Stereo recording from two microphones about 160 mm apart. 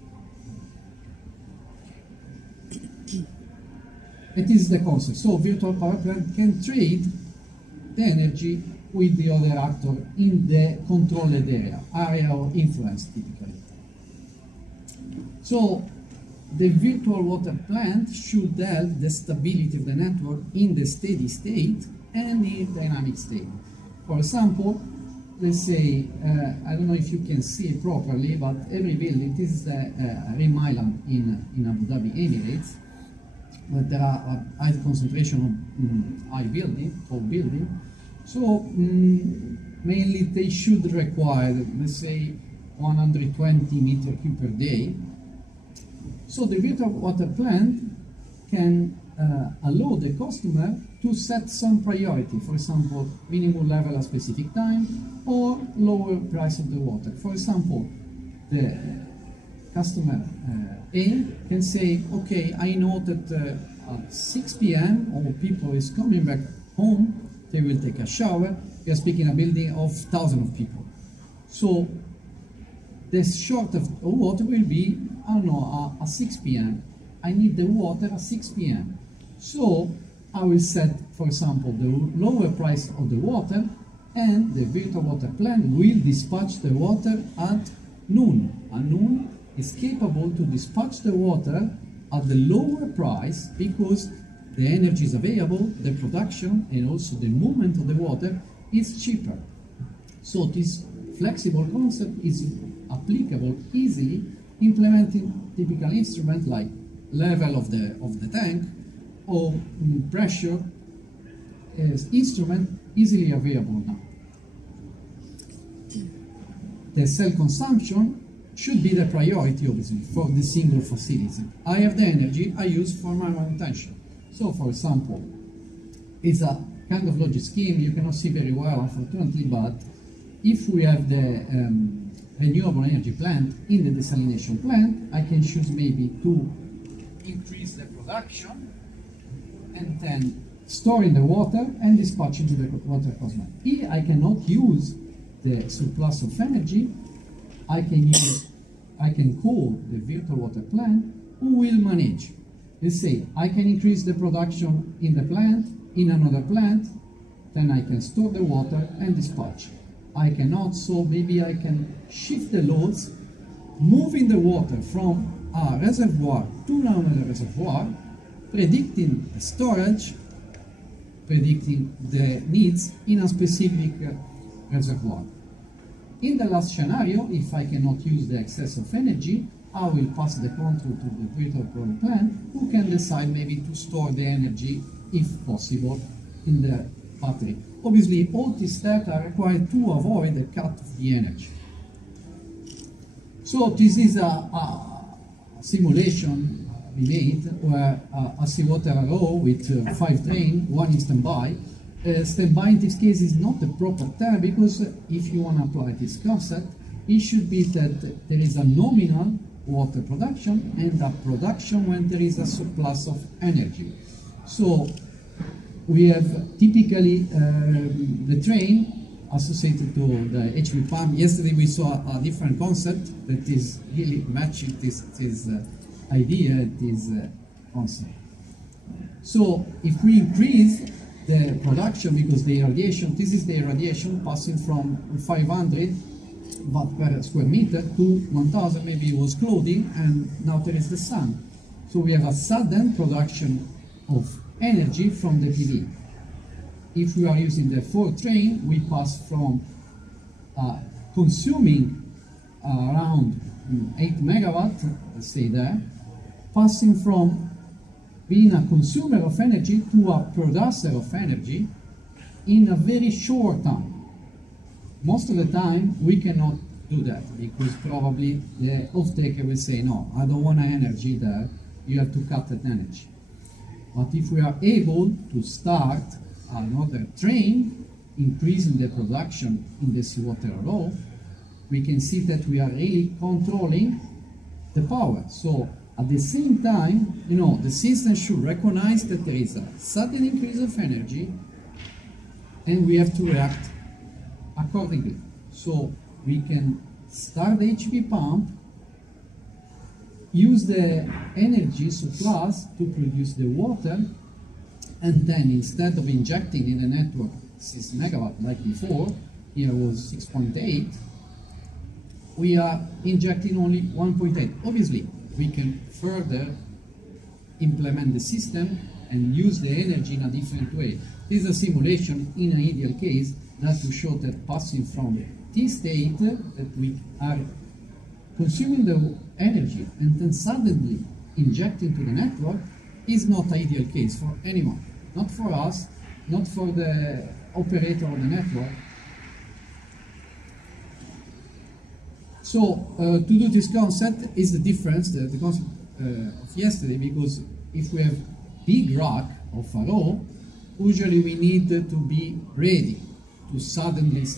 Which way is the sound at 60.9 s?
20° right (ahead or behind).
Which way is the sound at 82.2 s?
25° right (ahead or behind).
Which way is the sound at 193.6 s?
20° right (ahead or behind).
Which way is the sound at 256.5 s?
25° right (ahead or behind).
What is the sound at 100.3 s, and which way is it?
Speech, 20° right (ahead or behind).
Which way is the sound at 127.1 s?
20° right (ahead or behind).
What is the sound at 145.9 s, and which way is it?
Speech, 20° right (ahead or behind).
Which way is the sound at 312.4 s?
25° right (ahead or behind).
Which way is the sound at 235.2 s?
20° right (ahead or behind).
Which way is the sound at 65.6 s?
20° right (ahead or behind).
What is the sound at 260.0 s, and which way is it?
A man's voice, 25° right (ahead or behind).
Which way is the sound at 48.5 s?
15° right (ahead or behind).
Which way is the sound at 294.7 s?
20° right (ahead or behind).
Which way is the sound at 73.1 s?
25° right (ahead or behind).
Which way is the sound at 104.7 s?
25° right (ahead or behind).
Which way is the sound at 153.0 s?
20° right (ahead or behind).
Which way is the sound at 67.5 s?
25° right (ahead or behind).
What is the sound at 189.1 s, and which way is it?
Speech, 25° right (ahead or behind).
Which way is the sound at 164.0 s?
20° right (ahead or behind).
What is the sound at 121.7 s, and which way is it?
Speech, 20° right (ahead or behind).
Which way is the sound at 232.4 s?
20° right (ahead or behind).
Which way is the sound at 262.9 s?
25° right (ahead or behind).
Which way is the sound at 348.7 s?
20° right (ahead or behind).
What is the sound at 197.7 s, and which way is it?
Speech, 20° right (ahead or behind).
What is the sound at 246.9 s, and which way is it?
A man's voice, 20° right (ahead or behind).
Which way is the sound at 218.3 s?
25° right (ahead or behind).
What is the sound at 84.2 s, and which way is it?
Speech, 25° right (ahead or behind).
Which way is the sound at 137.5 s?
10° right (ahead or behind).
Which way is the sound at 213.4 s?
25° right (ahead or behind).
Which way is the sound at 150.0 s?
25° right (ahead or behind).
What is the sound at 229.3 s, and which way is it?
A man's voice, 20° right (ahead or behind).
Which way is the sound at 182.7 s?
25° right (ahead or behind).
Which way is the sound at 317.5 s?
20° right (ahead or behind).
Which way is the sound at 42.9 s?
25° right (ahead or behind).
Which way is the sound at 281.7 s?
25° right (ahead or behind).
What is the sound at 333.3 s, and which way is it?
Speech, 25° right (ahead or behind).